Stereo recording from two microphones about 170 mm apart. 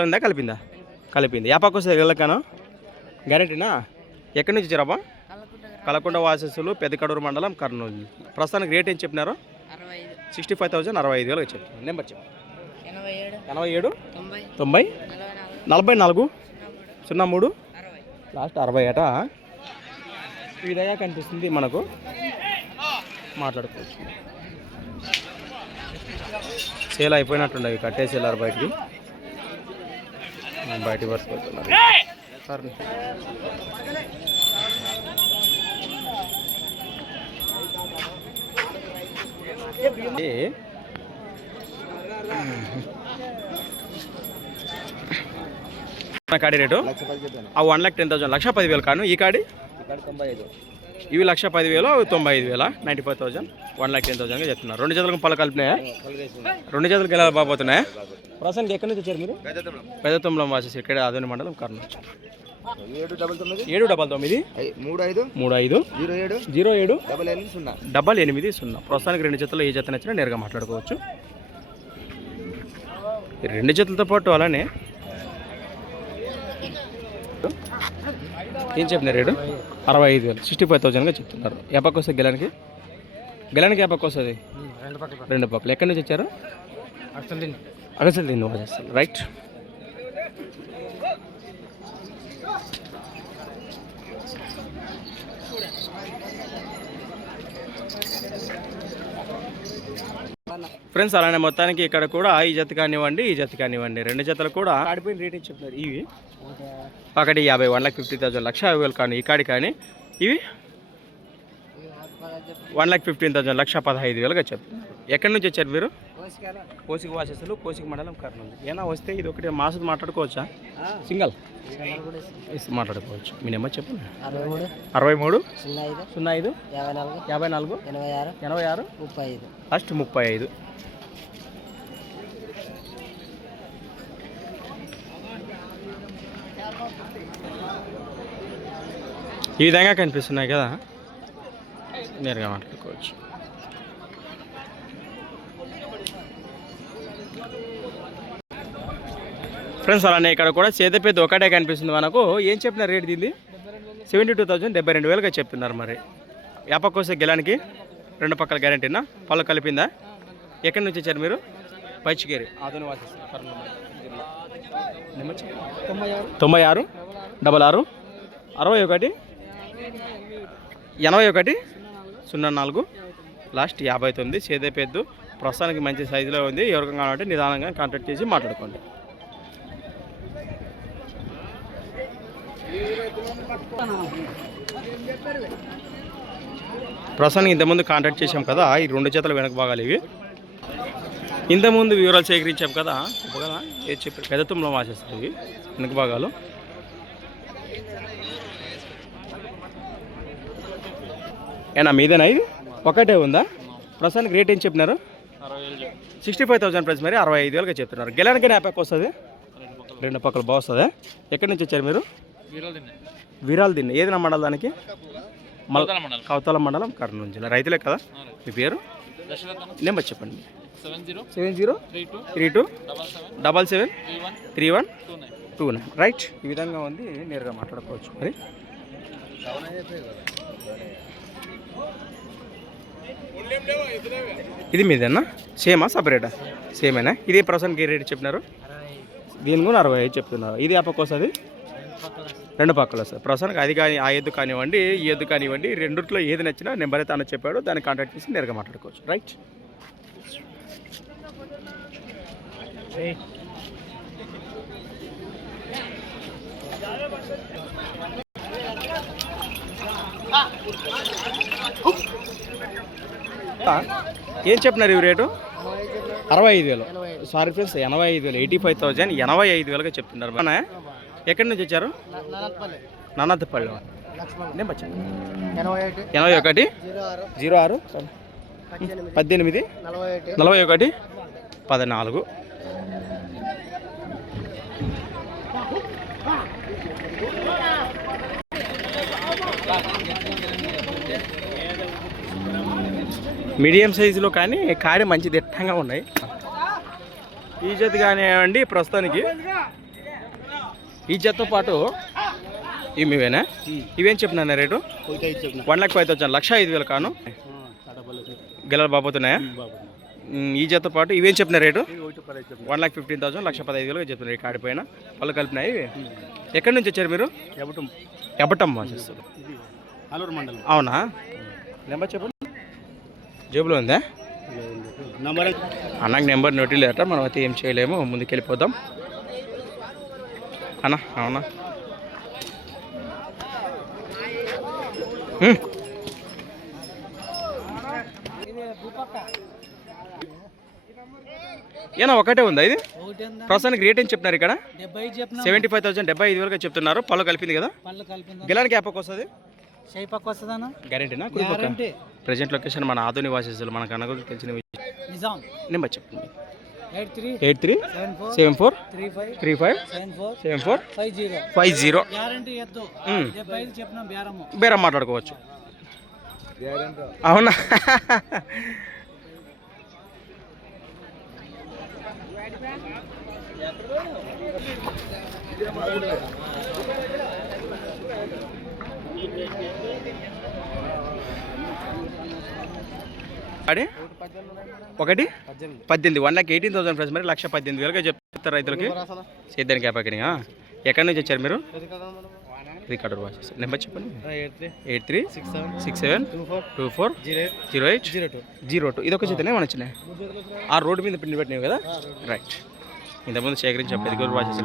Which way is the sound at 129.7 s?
20° left (ahead or behind).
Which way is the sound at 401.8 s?
40° right (ahead or behind).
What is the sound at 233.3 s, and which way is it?
Speech, 50° left (ahead or behind).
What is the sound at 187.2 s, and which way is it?
Speech, centre (ahead or behind).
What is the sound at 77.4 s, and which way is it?
Honk, 20° right (ahead or behind).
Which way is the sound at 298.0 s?
Centre (ahead or behind).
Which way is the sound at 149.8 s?
5° right (ahead or behind).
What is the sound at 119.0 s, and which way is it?
A man's voice, 5° right (ahead or behind).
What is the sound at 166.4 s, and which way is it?
Speech, 40° left (ahead or behind).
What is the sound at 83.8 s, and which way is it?
A man's voice, 65° left (ahead or behind).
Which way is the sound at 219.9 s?
10° right (ahead or behind).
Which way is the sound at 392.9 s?
Centre (ahead or behind).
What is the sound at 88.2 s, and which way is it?
Speech, 30° left (ahead or behind).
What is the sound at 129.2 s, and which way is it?
A man's voice, 45° left (ahead or behind).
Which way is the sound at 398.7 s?
5° left (ahead or behind).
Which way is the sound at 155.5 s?
10° right (ahead or behind).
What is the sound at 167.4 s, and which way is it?
A man's voice, 45° left (ahead or behind).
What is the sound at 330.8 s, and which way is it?
Speech, 10° left (ahead or behind).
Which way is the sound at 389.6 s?
5° left (ahead or behind).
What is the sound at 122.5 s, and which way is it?
Speech, 5° right (ahead or behind).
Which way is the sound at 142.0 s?
Centre (ahead or behind).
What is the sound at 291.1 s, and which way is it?
Jackhammer, 65° left (ahead or behind).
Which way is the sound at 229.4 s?
Centre (ahead or behind).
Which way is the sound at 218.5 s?
10° right (ahead or behind).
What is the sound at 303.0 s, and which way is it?
A man's voice, centre (ahead or behind).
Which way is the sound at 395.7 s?
Centre (ahead or behind).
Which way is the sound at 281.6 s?
20° left (ahead or behind).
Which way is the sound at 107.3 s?
20° left (ahead or behind).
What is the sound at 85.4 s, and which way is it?
A man's voice, 60° left (ahead or behind).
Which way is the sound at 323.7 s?
30° left (ahead or behind).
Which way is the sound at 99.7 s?
70° left (ahead or behind).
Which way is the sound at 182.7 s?
Centre (ahead or behind).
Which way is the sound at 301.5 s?
20° left (ahead or behind).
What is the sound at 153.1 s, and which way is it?
Speech, 35° left (ahead or behind).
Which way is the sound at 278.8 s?
55° left (ahead or behind).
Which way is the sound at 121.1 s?
30° right (ahead or behind).